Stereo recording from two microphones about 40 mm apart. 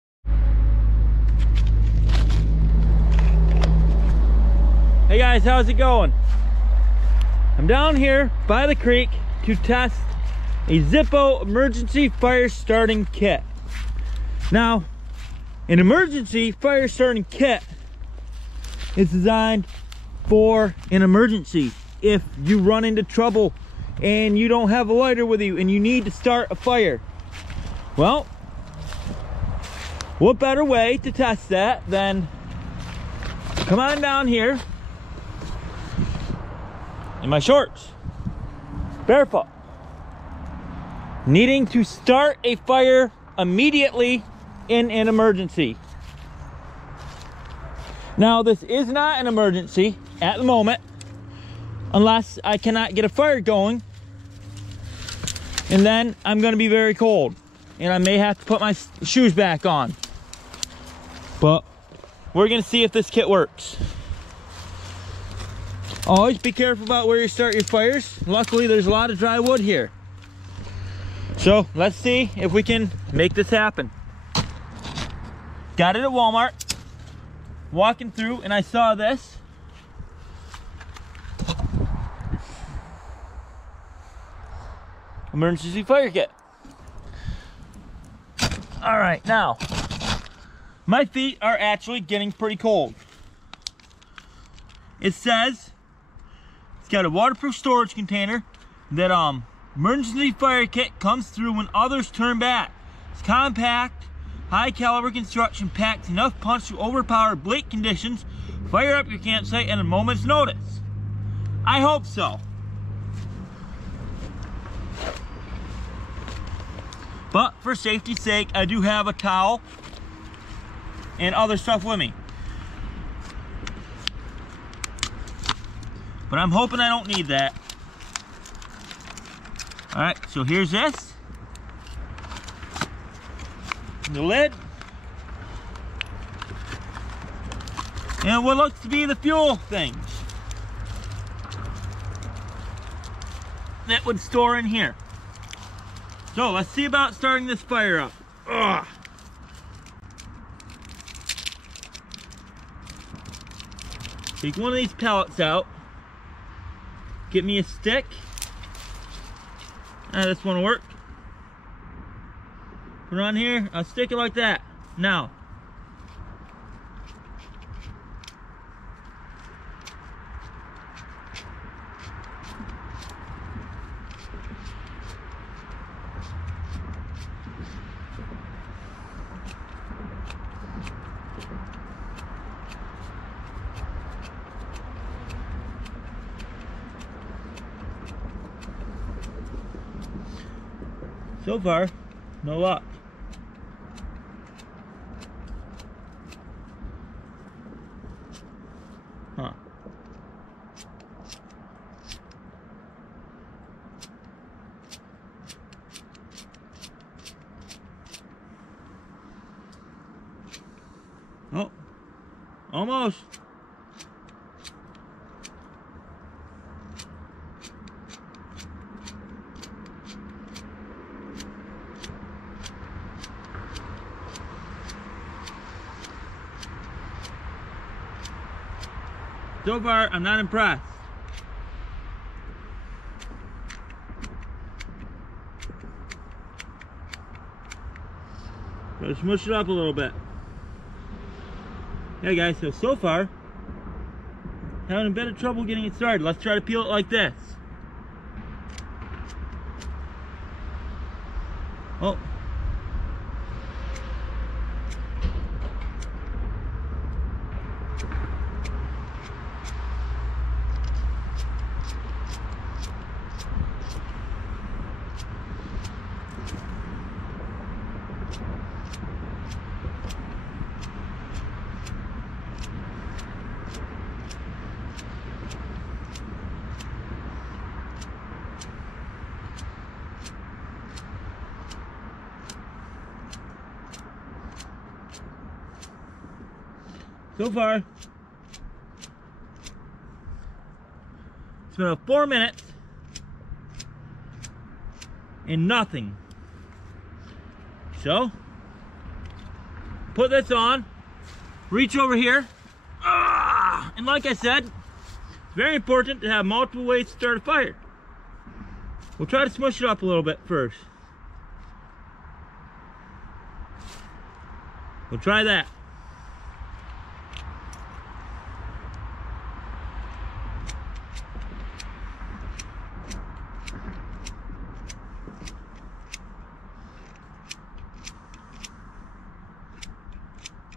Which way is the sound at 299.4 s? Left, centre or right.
Right.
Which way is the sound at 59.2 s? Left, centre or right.
Centre.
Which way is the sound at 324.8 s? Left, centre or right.
Centre.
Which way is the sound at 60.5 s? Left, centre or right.
Centre.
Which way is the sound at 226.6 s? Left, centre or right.
Centre.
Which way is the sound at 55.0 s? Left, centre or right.
Right.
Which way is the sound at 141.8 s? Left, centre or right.
Centre.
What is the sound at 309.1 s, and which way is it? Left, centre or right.
Speech, centre.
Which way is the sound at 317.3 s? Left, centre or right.
Centre.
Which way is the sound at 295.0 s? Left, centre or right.
Centre.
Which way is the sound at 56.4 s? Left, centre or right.
Right.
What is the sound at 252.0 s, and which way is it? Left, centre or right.
Speech, centre.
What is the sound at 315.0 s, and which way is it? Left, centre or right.
Speech, centre.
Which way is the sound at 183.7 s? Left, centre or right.
Centre.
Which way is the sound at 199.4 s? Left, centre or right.
Centre.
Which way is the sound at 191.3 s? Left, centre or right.
Centre.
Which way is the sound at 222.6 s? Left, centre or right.
Centre.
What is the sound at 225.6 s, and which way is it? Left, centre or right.
Vehicle, centre.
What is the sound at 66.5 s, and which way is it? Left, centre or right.
Speech, right.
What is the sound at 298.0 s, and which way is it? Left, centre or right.
Speech, centre.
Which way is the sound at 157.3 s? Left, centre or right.
Right.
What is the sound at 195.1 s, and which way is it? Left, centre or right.
Vehicle, centre.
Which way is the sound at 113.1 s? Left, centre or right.
Centre.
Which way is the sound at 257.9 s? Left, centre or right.
Centre.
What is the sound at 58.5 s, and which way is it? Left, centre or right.
Speech, centre.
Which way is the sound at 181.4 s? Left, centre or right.
Centre.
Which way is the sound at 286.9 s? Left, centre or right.
Centre.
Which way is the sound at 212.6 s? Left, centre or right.
Centre.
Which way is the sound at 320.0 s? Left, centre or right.
Centre.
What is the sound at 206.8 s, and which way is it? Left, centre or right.
Shuffling cards, centre.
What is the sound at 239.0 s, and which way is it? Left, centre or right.
Speech, right.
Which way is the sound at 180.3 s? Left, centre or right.
Centre.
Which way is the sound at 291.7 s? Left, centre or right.
Centre.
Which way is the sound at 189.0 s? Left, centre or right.
Centre.